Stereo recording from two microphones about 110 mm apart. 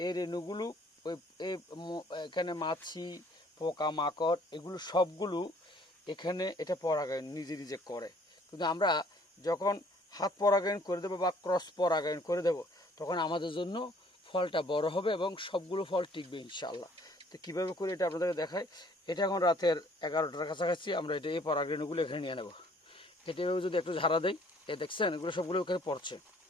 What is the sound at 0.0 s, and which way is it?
Speech, 40° left (ahead or behind).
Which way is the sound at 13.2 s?
45° left (ahead or behind).